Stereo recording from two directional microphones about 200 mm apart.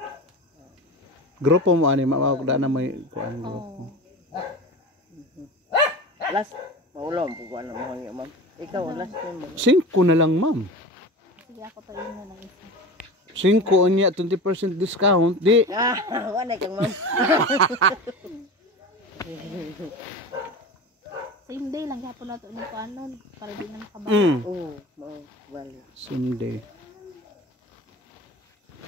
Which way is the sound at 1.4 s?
85° right.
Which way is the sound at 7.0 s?
25° right (ahead or behind).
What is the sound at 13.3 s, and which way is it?
Speech, 75° right (ahead or behind).